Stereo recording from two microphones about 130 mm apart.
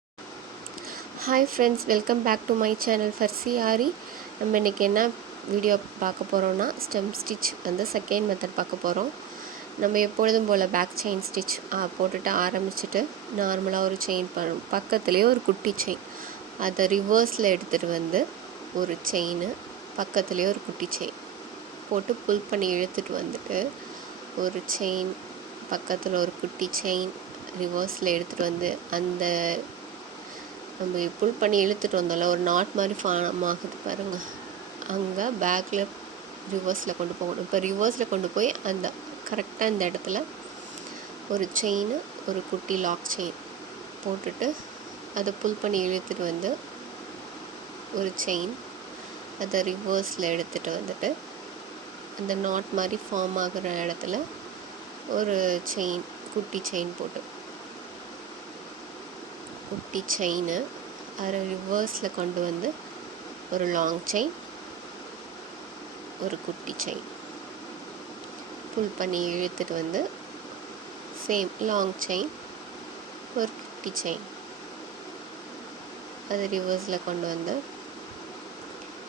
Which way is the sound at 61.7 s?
90° right.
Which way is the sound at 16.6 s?
90° right.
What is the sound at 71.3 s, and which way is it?
Speech, 90° right.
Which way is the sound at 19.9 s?
90° right.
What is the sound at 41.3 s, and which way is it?
Speech, 90° right.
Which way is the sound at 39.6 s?
90° right.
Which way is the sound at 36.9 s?
75° right (ahead or behind).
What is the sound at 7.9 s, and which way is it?
Speech, 90° right.